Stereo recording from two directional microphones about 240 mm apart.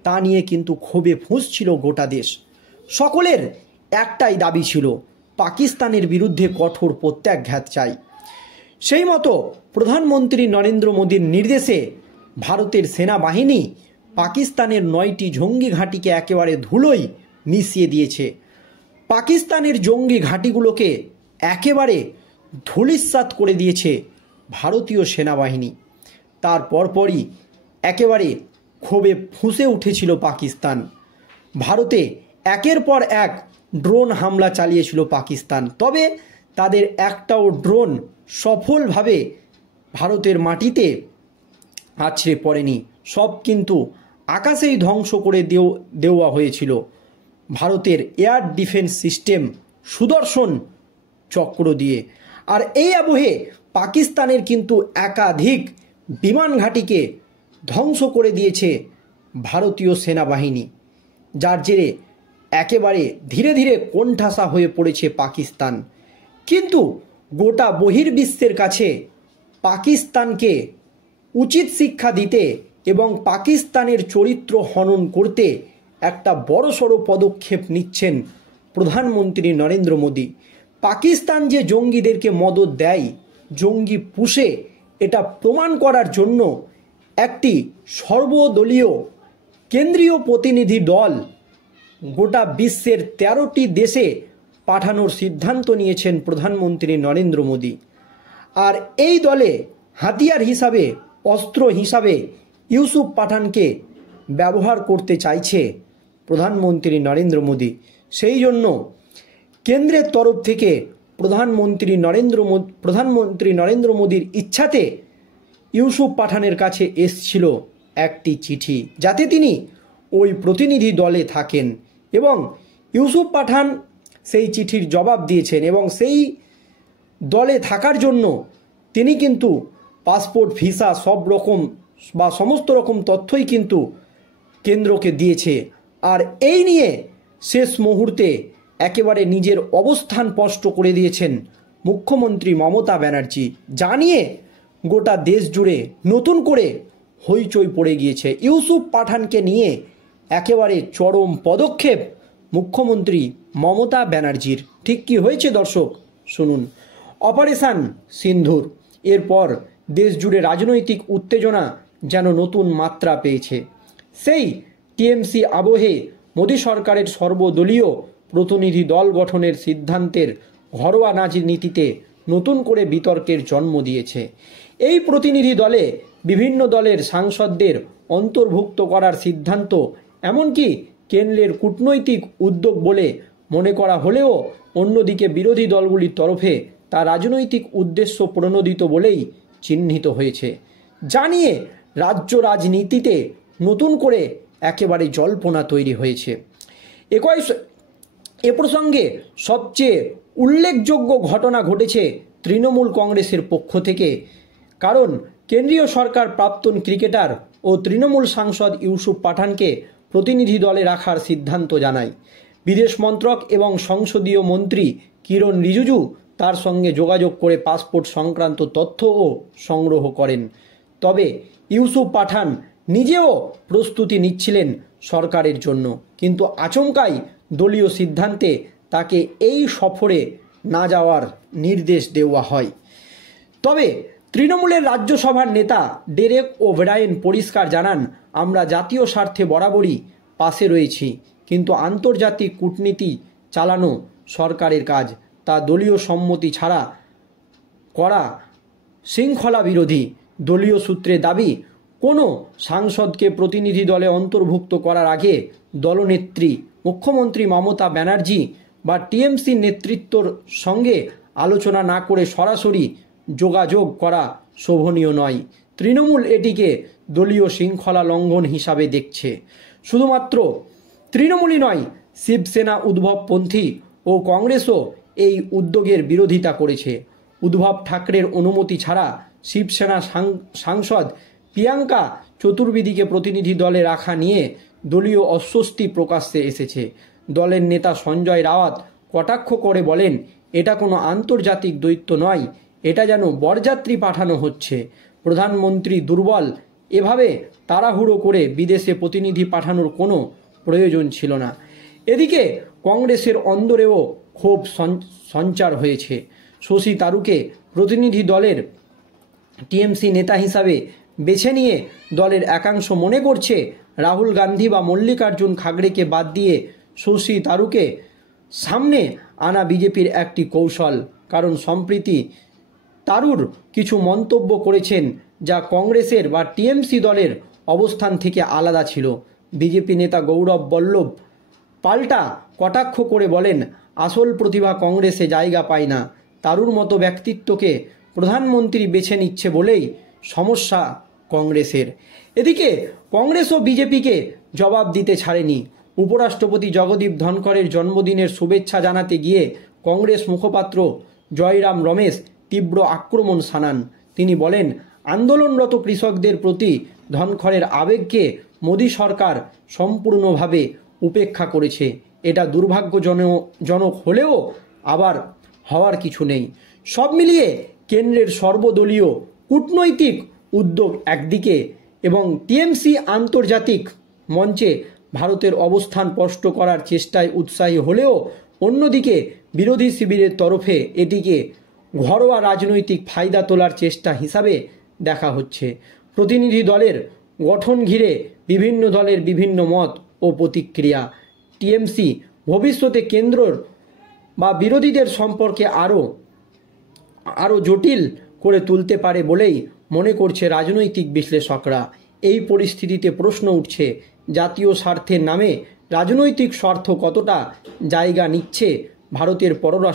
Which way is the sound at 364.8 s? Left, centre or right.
Right.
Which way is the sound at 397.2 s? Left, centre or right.
Right.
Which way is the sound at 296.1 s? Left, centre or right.
Right.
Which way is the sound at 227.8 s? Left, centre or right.
Right.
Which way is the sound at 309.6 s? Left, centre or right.
Right.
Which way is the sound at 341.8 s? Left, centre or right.
Right.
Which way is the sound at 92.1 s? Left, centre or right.
Right.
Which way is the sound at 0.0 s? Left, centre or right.
Right.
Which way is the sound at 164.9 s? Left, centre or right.
Right.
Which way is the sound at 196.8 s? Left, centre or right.
Right.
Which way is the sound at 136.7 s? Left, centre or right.
Right.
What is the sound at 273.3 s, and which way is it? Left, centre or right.
Speech, right.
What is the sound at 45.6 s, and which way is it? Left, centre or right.
Speech, right.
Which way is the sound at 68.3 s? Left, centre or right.
Right.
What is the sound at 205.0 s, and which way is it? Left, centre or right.
Speech, right.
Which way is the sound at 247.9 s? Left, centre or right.
Right.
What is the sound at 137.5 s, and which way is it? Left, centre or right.
Speech, right.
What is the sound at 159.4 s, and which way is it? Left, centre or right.
Speech, right.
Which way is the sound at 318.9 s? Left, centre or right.
Right.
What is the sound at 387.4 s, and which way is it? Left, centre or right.
A man's voice, right.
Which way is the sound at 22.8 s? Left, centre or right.
Right.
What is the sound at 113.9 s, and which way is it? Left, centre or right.
Speech, right.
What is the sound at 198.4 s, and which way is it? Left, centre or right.
A man's voice, right.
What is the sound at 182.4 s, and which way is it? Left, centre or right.
A man's voice, right.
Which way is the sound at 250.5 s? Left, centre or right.
Right.